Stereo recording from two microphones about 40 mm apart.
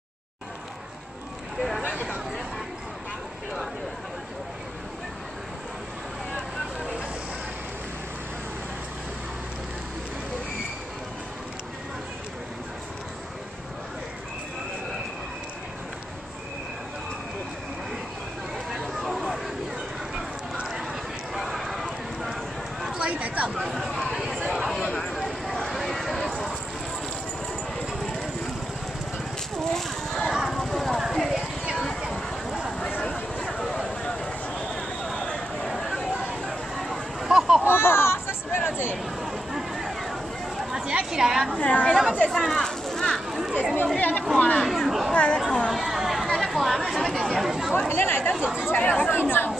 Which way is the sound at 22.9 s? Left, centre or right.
Right.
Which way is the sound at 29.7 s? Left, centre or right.
Centre.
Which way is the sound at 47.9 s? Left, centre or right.
Left.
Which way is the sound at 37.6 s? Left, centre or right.
Left.